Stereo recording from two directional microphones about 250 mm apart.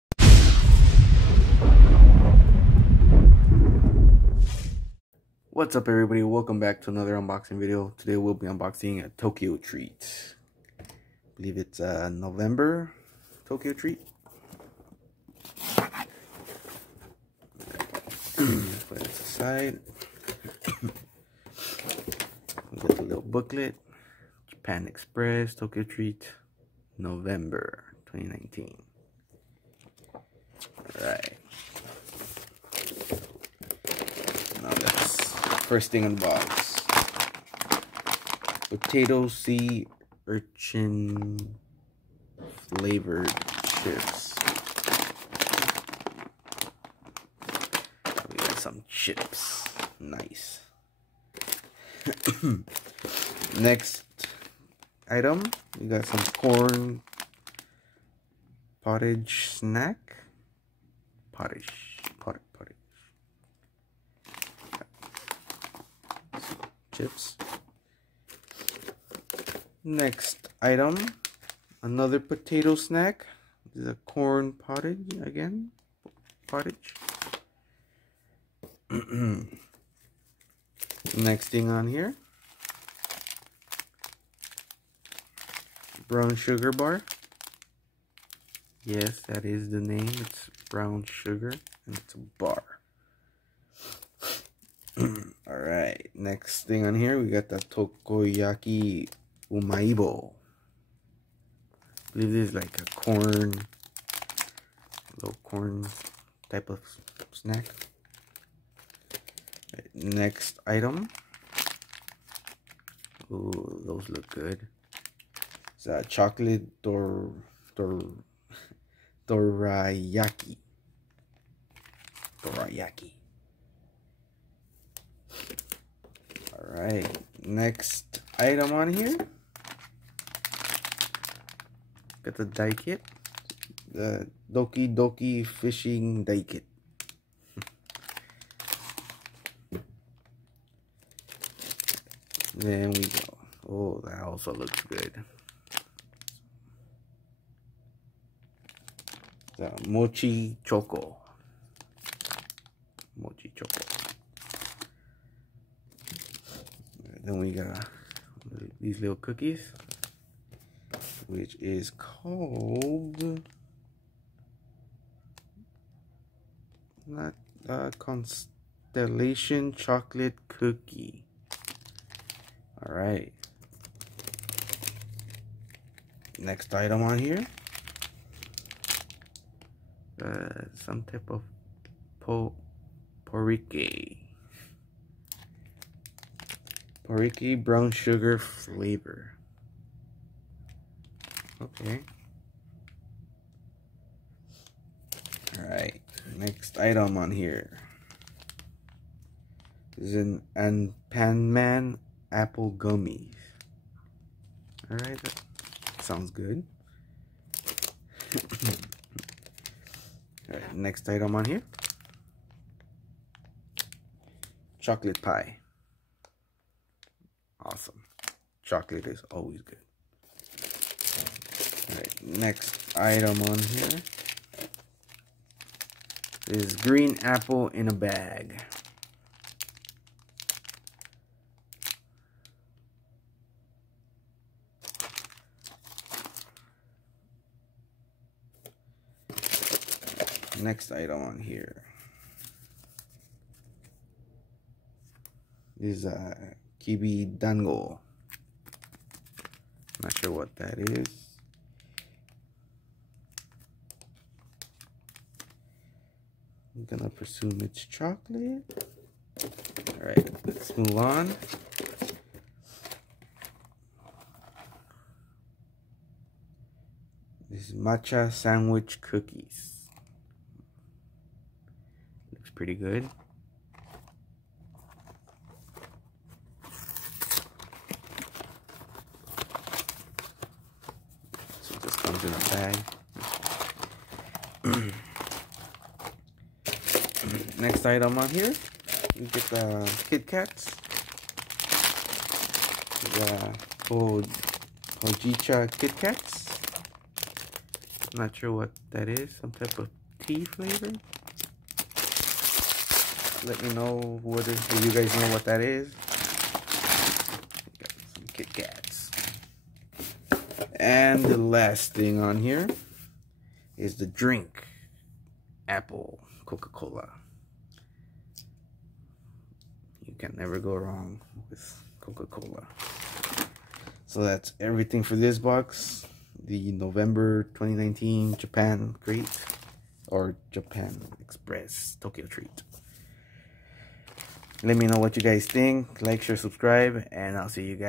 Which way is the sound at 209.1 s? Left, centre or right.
Left.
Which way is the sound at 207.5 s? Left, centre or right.
Left.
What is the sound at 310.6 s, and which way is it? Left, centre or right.
Speech, left.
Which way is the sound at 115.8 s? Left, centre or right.
Left.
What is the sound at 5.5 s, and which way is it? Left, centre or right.
Speech, centre.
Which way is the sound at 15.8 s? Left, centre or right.
Centre.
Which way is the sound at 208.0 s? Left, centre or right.
Left.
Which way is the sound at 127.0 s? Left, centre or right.
Left.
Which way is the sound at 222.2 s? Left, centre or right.
Left.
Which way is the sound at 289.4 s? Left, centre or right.
Centre.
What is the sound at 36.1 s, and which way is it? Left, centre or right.
Crumpling, centre.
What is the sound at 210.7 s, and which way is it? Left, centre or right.
Speech, centre.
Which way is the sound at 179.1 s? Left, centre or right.
Centre.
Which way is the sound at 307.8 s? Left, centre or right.
Right.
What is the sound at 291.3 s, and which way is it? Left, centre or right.
Crumpling, left.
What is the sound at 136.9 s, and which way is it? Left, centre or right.
Computer keyboard, centre.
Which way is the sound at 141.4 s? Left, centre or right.
Left.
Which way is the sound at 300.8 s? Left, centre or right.
Left.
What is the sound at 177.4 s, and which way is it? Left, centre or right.
Crumpling, centre.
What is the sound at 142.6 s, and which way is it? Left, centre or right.
Speech, left.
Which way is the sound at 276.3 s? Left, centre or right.
Centre.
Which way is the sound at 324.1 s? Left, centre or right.
Left.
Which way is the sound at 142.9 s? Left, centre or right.
Left.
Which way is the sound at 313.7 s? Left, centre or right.
Left.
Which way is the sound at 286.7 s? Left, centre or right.
Left.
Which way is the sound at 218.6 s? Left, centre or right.
Centre.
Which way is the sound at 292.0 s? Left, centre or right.
Centre.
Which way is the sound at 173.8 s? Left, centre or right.
Left.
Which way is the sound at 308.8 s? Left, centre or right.
Right.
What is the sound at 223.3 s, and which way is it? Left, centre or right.
Crumpling, left.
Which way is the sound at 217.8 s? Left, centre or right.
Centre.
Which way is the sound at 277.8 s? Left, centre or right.
Left.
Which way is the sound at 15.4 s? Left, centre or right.
Centre.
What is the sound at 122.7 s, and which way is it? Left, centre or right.
Speech, left.